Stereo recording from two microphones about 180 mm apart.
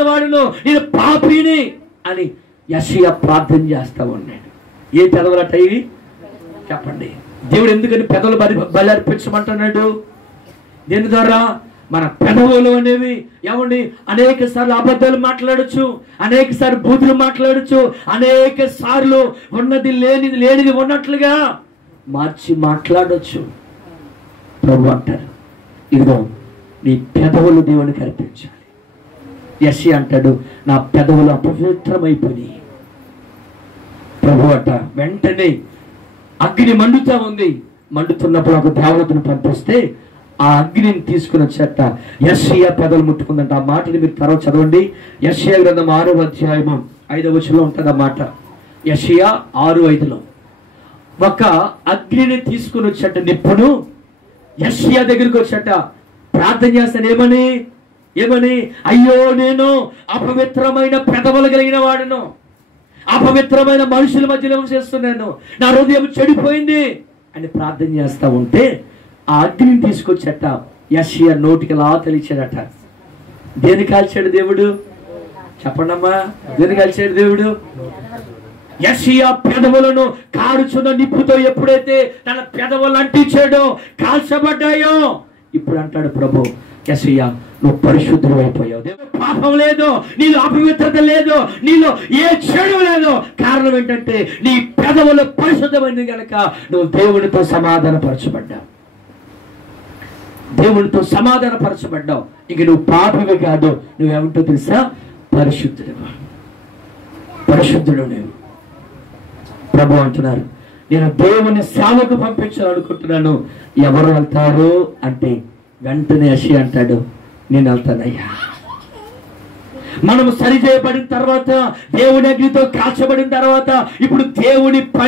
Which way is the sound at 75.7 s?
45° left (ahead or behind).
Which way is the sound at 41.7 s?
40° left (ahead or behind).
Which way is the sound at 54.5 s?
45° left (ahead or behind).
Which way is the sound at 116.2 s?
40° left (ahead or behind).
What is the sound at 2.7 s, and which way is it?
A man's voice, 45° left (ahead or behind).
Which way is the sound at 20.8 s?
45° left (ahead or behind).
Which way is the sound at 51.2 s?
40° left (ahead or behind).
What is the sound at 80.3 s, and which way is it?
A man's voice, 45° left (ahead or behind).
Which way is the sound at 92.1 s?
45° left (ahead or behind).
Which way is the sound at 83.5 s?
40° left (ahead or behind).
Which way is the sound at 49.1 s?
40° left (ahead or behind).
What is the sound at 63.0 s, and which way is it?
A man's voice, 40° left (ahead or behind).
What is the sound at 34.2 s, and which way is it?
Speech, 45° left (ahead or behind).